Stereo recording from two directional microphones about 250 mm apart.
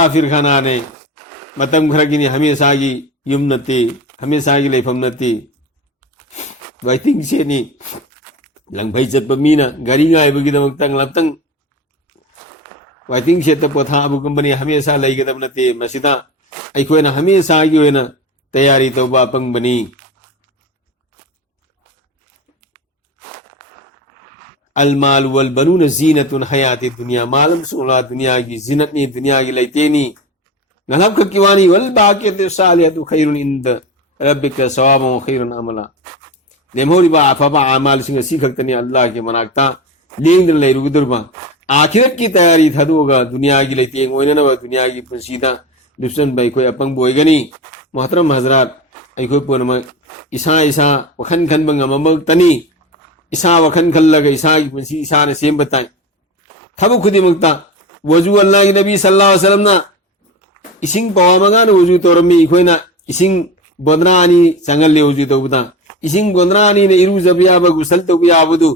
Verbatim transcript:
ꯀꯥꯐꯤꯔꯈꯥꯅꯥꯅꯦ ꯃꯇꯝ ꯈꯔꯒꯤꯅꯤ ꯍꯃꯦꯁꯥꯒꯤ ꯌꯨꯝ ꯅꯠꯇꯦ ꯍꯃꯦꯁꯥꯒꯤ ꯂꯩꯐꯝ ꯅꯠꯇꯦ ꯋꯥꯏꯇꯤꯡ ꯁꯦꯠꯅꯤ ꯂꯪꯐꯩ ꯆꯠꯄ ꯃꯤꯅ ꯒꯥꯔꯤ ꯉꯥꯏꯕꯒꯤꯗꯃꯛꯇ ꯉꯥꯛꯇꯪ ꯋꯥꯏꯇꯤꯡ ꯁꯦꯠꯇ ꯄꯣꯊꯥꯕꯒꯨꯝꯕꯅꯤ ꯍꯃꯦꯁꯥ ꯂꯩꯒꯗꯕ ꯅꯠꯇꯦ ꯃꯁꯤꯗ ꯑꯩꯈꯣꯏꯅ ꯍꯃꯦꯁꯥꯒꯤ ꯑꯣꯏꯅ ꯇꯌꯥꯔꯤ ꯇꯧꯕ ꯑꯄꯪꯕꯅꯤ المال والبنون زينة حياة الدنيا معلوم سولا دنیا کی زینت نی دنیا کی لیتینی نلب کا کیوانی والباقیات الصالحات خیر عند ربک ثوابا وخیر عملا نموری با افبا اعمال سنگ سیکھتنی اللہ کے مناکتا لینگن لے رودربا آخرت کی تیاری تھدوگا دنیا کی لیتین ویننا و دنیا کی پرسیدہ لبسن بائی کوئی اپنگ بوئیگنی محترم حضرات ای کوئی پورما عیسا عیسا وخن کھن بنگا ممبتنی إسا وخن خلق إسا منسي إسا نسيم بتاين ثبو خدي مقتا وجو الله نبي صلى الله عليه وسلم نا إسين بوامغان وجو تورمي إخوينا إسين بندراني سنگل لي وجو توبتا إسين بندراني نا إرو زبيا بغسل توبيا بدو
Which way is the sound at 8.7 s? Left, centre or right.
Left.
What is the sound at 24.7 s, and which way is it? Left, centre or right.
A man's voice, left.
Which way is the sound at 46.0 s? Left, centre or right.
Left.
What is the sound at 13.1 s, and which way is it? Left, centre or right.
A man's voice, left.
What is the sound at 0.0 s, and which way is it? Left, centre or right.
A man's voice, left.